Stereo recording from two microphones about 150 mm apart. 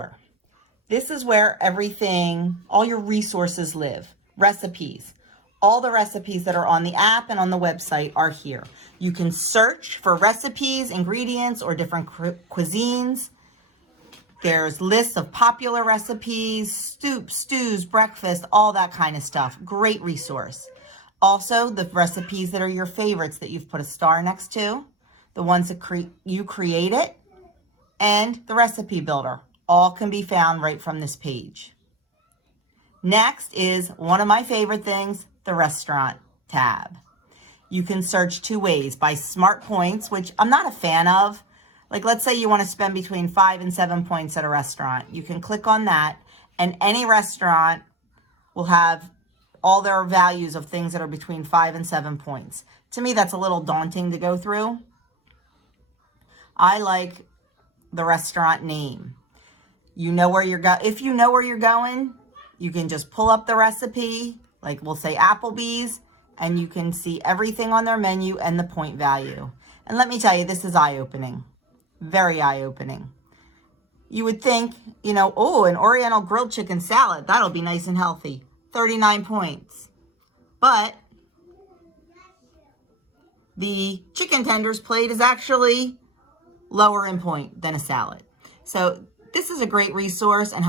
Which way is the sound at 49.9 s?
40° right (ahead or behind).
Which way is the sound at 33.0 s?
50° right (ahead or behind).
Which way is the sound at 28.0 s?
55° right (ahead or behind).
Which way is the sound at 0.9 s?
55° right (ahead or behind).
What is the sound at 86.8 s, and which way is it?
Speech, 30° right (ahead or behind).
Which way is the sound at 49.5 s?
20° right (ahead or behind).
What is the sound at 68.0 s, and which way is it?
A woman's voice, 40° right (ahead or behind).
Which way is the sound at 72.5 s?
45° right (ahead or behind).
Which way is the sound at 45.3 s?
45° right (ahead or behind).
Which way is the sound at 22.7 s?
50° right (ahead or behind).